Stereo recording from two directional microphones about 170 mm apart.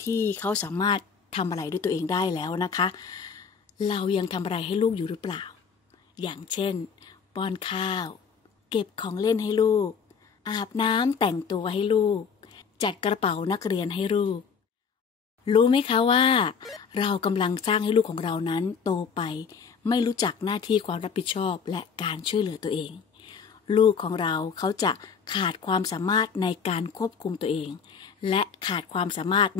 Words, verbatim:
ที่เขาสามารถทำอะไรด้วยตัวเองได้แล้วนะคะเรายังทำอะไรให้ลูกอยู่หรือเปล่าอย่างเช่นป้อนข้าวเก็บของเล่นให้ลูกอาบน้ำแต่งตัวให้ลูกจัดกระเป๋านักเรียนให้ลูกรู้ไหมคะว่าเรากำลังสร้างให้ลูกของเรานั้นโตไปไม่รู้จักหน้าที่ความรับผิดชอบและการช่วยเหลือตัวเองลูกของเราเขาจะขาดความสามารถในการควบคุมตัวเองและขาดความสามารถ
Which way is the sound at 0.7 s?
30° left (ahead or behind).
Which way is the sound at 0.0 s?
15° left (ahead or behind).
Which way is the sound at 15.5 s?
30° left (ahead or behind).